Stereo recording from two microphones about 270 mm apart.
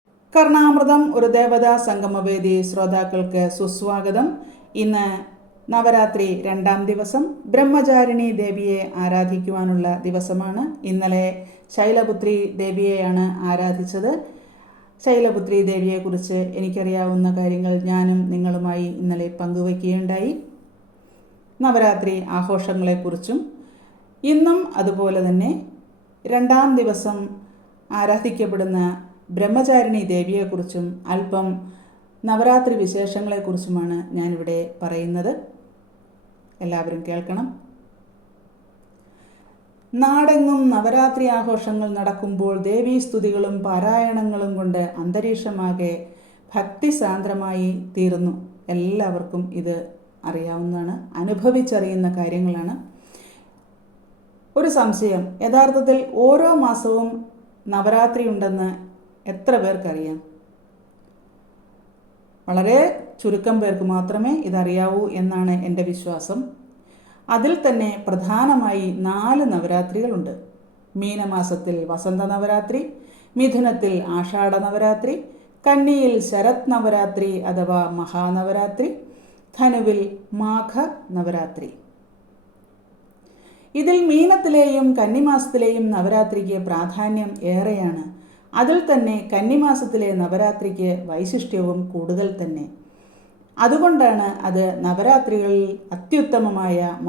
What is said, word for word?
കർണാമൃതം ഒരു ദേവതാ സംഗമവേദി ശ്രോതാക്കൾക്ക് സുസ്വാഗതം. ഇന്ന് നവരാത്രി രണ്ടാം ദിവസം ബ്രഹ്മചാരിണി ദേവിയെ ആരാധിക്കുവാനുള്ള ദിവസമാണ്. ഇന്നലെ ശൈലപുത്രി ദേവിയെയാണ് ആരാധിച്ചത്. ശൈലപുത്രി ദേവിയെക്കുറിച്ച് എനിക്കറിയാവുന്ന കാര്യങ്ങൾ ഞാനും നിങ്ങളുമായി ഇന്നലെ പങ്കുവയ്ക്കുകയുണ്ടായി. നവരാത്രി ആഘോഷങ്ങളെക്കുറിച്ചും ഇന്നും അതുപോലെ തന്നെ രണ്ടാം ദിവസം ആരാധിക്കപ്പെടുന്ന ബ്രഹ്മചാരിണി ദേവിയെക്കുറിച്ചും അല്പം നവരാത്രി വിശേഷങ്ങളെക്കുറിച്ചുമാണ് ഞാനിവിടെ പറയുന്നത്. എല്ലാവരും കേൾക്കണം. നാടെങ്ങും നവരാത്രി ആഘോഷങ്ങൾ നടക്കുമ്പോൾ ദേവീസ്തുതികളും പാരായണങ്ങളും കൊണ്ട് അന്തരീക്ഷമാകെ ഭക്തിസാന്ദ്രമായി തീർന്നു. എല്ലാവർക്കും ഇത് അറിയാവുന്നതാണ്, അനുഭവിച്ചറിയുന്ന കാര്യങ്ങളാണ്. ഒരു സംശയം, യഥാർത്ഥത്തിൽ ഓരോ മാസവും നവരാത്രി ഉണ്ടെന്ന് എത്ര പേർക്കറിയാം? വളരെ ചുരുക്കം പേർക്ക് മാത്രമേ ഇതറിയാവൂ എന്നാണ് എൻ്റെ വിശ്വാസം. അതിൽ തന്നെ പ്രധാനമായി നാല് നവരാത്രികളുണ്ട്. മീനമാസത്തിൽ വസന്ത നവരാത്രി, മിഥുനത്തിൽ ആഷാഢ നവരാത്രി, കന്നിയിൽ ശരത് നവരാത്രി അഥവാ മഹാനവരാത്രി, ധനുവിൽ മാഘ നവരാത്രി. ഇതിൽ മീനത്തിലെയും കന്നിമാസത്തിലെയും നവരാത്രിക്ക് പ്രാധാന്യം ഏറെയാണ്. അതിൽ തന്നെ കന്നിമാസത്തിലെ നവരാത്രിക്ക് വൈശിഷ്ട്യവും കൂടുതൽ തന്നെ. അതുകൊണ്ടാണ് അത് നവരാത്രികളിൽ അത്യുത്തമമായ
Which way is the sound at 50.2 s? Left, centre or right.
Centre.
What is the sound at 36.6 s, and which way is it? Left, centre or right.
A woman's voice, right.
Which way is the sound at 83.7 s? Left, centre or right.
Right.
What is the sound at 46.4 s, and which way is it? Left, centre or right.
A woman's voice, centre.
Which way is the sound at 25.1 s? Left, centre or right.
Right.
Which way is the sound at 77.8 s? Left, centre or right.
Right.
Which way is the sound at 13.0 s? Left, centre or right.
Centre.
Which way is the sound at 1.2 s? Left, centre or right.
Right.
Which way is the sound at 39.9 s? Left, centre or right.
Right.